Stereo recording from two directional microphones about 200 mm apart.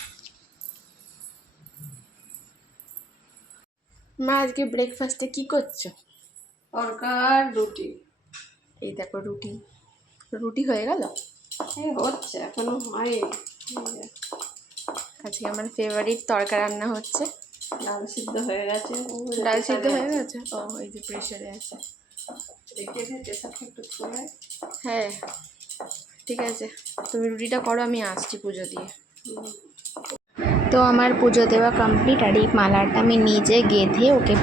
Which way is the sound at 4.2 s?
10° left (ahead or behind).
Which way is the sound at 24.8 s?
5° right (ahead or behind).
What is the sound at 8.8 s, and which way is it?
A woman's voice, 15° left (ahead or behind).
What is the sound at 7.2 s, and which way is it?
A woman's voice, 5° left (ahead or behind).